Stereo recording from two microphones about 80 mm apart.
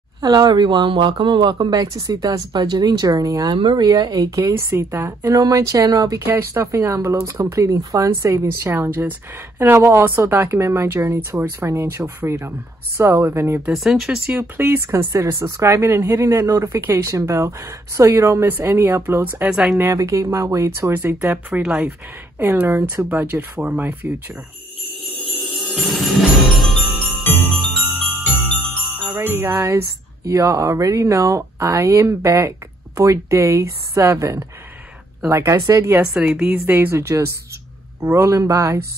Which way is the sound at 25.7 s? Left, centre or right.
Centre.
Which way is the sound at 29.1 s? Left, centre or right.
Right.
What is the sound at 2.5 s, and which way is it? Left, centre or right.
Speech, right.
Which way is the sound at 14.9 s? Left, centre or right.
Right.